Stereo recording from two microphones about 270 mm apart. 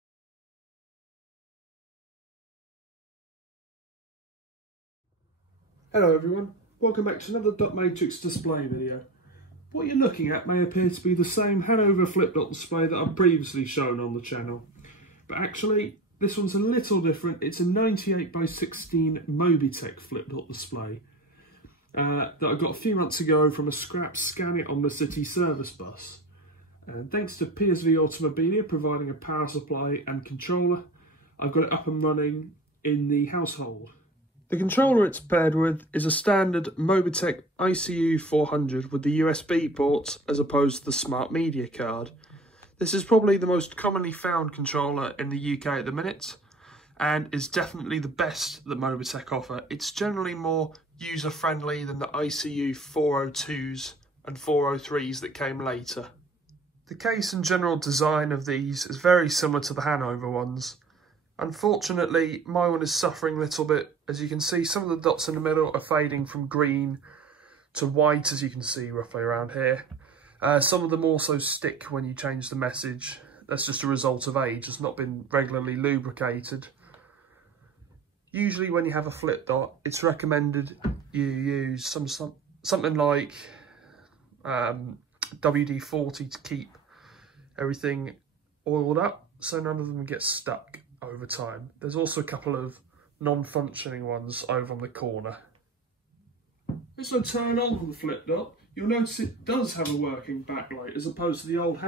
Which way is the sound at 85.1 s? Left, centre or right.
Centre.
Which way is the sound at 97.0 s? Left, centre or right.
Left.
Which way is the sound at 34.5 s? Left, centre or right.
Centre.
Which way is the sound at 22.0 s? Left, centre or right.
Left.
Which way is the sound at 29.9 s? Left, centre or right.
Left.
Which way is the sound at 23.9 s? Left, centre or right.
Left.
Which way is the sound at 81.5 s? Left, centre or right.
Centre.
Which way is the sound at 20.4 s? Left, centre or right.
Left.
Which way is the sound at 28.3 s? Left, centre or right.
Left.